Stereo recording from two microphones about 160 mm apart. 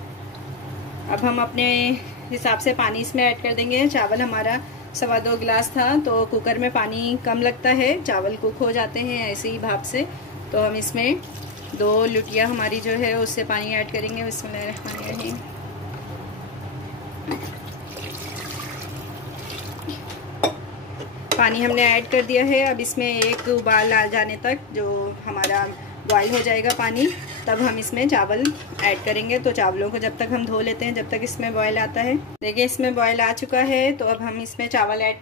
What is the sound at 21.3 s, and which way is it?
A woman's voice, 50° left (ahead or behind).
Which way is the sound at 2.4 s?
45° left (ahead or behind).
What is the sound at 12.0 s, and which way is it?
A woman's voice, 55° left (ahead or behind).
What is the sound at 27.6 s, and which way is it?
A woman's voice, 50° left (ahead or behind).